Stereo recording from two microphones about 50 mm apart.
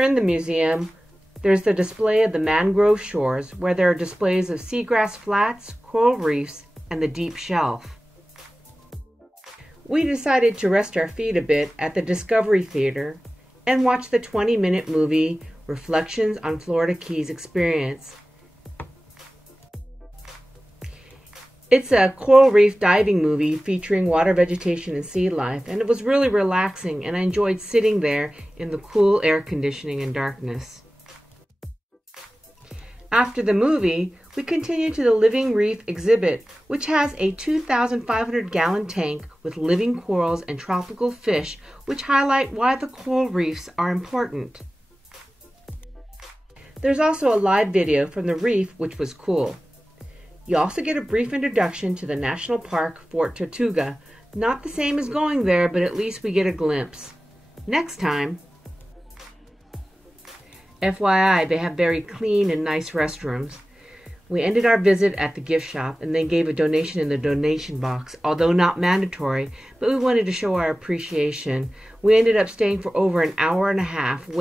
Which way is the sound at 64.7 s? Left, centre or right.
Centre.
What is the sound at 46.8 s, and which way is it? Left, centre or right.
Speech, centre.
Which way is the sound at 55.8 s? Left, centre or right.
Centre.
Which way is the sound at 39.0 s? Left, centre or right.
Centre.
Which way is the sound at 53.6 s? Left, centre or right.
Centre.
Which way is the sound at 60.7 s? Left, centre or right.
Centre.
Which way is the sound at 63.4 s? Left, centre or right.
Centre.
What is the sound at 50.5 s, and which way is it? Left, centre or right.
Speech, centre.